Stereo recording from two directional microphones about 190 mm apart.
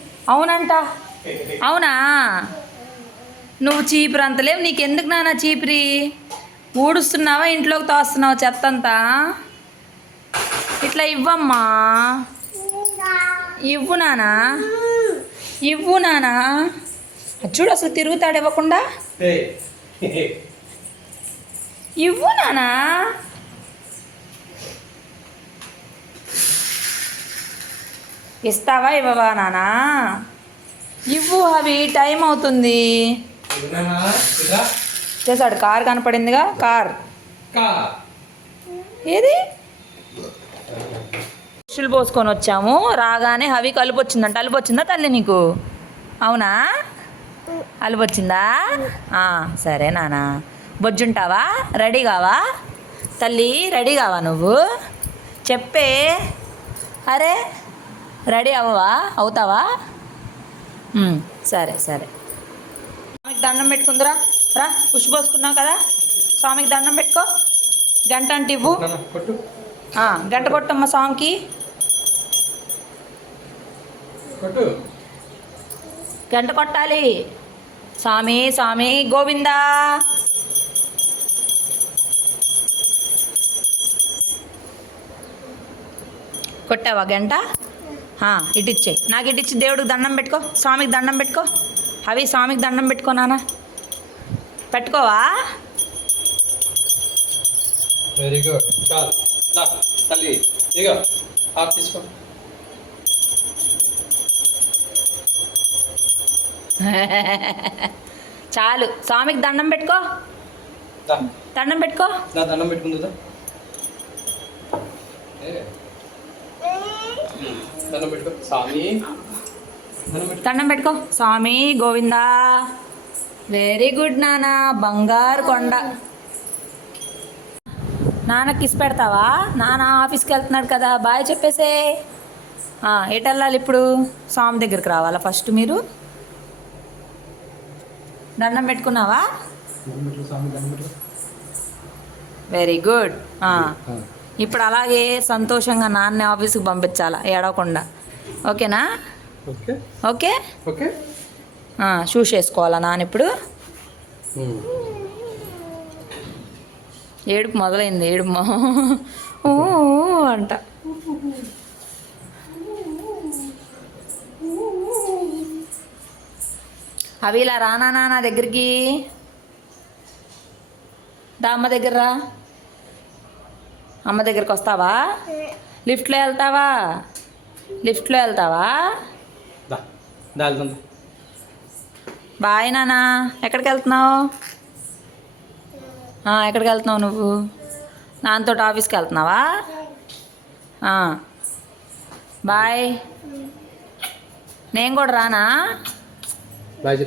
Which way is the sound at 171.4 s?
25° right (ahead or behind).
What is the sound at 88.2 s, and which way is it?
Speech, 20° right (ahead or behind).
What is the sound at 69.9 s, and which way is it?
A woman's voice, centre (ahead or behind).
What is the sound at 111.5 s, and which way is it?
A woman's voice, 15° right (ahead or behind).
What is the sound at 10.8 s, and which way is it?
A woman's voice, centre (ahead or behind).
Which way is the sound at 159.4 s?
15° right (ahead or behind).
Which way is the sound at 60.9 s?
15° right (ahead or behind).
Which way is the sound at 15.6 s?
Centre (ahead or behind).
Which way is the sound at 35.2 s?
Centre (ahead or behind).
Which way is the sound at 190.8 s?
5° left (ahead or behind).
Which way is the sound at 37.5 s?
50° left (ahead or behind).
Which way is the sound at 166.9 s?
15° right (ahead or behind).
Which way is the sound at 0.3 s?
5° left (ahead or behind).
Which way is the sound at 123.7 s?
55° right (ahead or behind).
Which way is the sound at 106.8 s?
35° right (ahead or behind).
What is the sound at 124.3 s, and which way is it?
Speech, 25° right (ahead or behind).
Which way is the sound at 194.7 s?
10° right (ahead or behind).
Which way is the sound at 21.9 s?
Centre (ahead or behind).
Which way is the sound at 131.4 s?
20° right (ahead or behind).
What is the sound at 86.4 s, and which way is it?
Speech, 10° right (ahead or behind).